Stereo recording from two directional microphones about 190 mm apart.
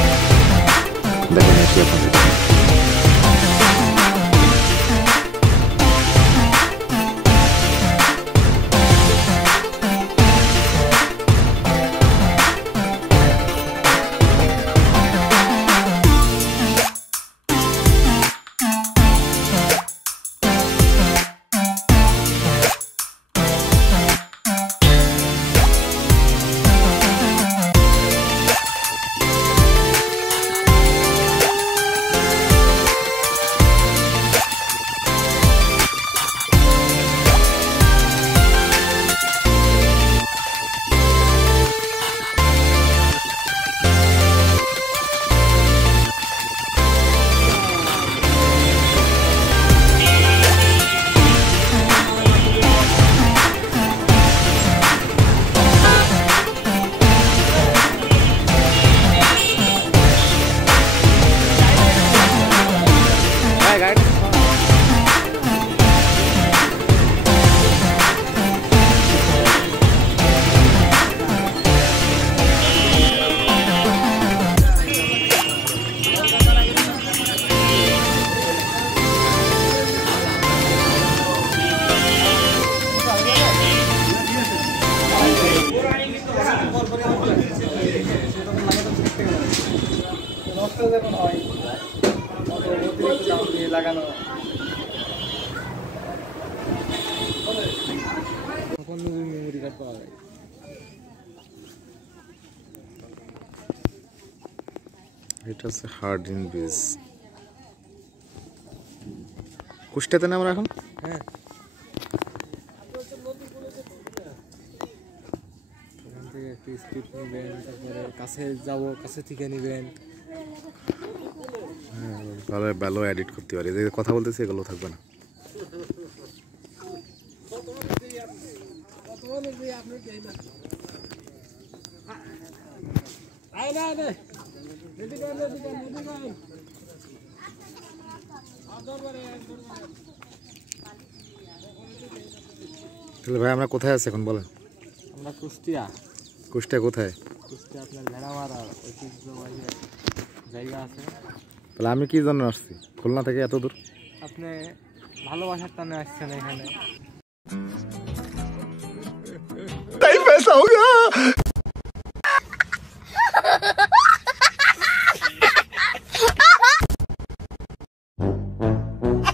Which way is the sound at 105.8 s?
Centre (ahead or behind).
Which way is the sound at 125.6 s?
30° right (ahead or behind).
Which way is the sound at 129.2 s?
15° right (ahead or behind).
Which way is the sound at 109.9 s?
Centre (ahead or behind).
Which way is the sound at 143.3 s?
5° right (ahead or behind).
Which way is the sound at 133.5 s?
45° left (ahead or behind).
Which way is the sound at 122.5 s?
5° right (ahead or behind).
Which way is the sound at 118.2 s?
65° right (ahead or behind).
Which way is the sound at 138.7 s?
35° left (ahead or behind).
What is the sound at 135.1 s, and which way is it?
Speech, 25° left (ahead or behind).